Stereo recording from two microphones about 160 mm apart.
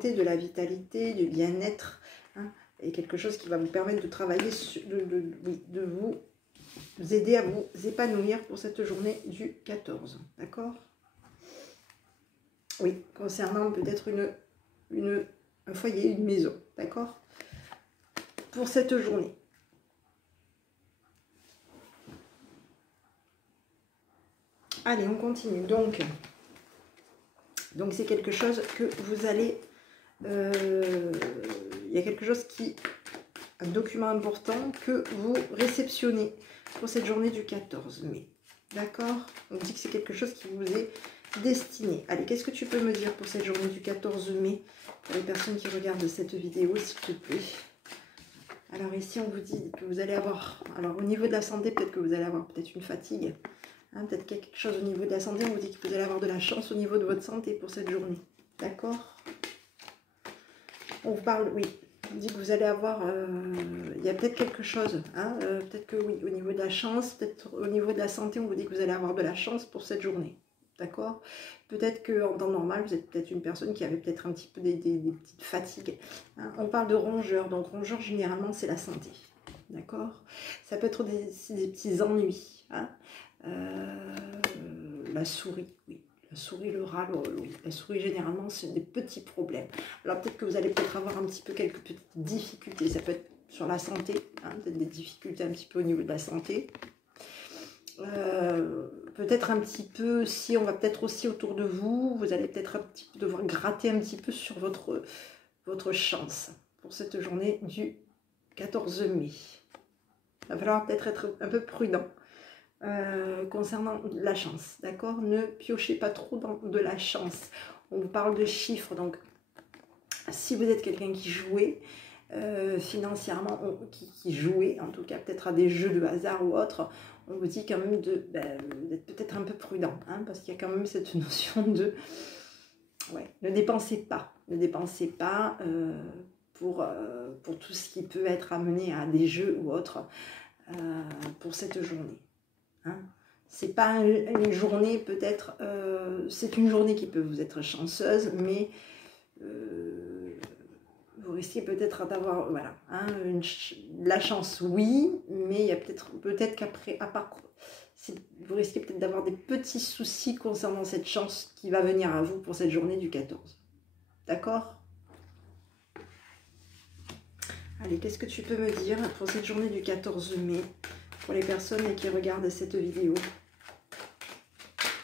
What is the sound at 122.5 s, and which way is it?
Speech, 25° right (ahead or behind).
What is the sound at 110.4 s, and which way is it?
Speech, 25° right (ahead or behind).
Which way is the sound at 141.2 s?
20° right (ahead or behind).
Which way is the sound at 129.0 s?
25° right (ahead or behind).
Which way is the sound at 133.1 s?
25° right (ahead or behind).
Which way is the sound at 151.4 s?
25° right (ahead or behind).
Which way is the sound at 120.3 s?
25° right (ahead or behind).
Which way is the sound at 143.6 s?
25° right (ahead or behind).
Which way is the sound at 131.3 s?
25° right (ahead or behind).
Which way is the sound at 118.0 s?
25° right (ahead or behind).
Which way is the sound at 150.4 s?
5° right (ahead or behind).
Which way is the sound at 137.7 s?
25° right (ahead or behind).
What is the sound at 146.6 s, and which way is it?
Speech, 25° right (ahead or behind).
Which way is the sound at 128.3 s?
15° right (ahead or behind).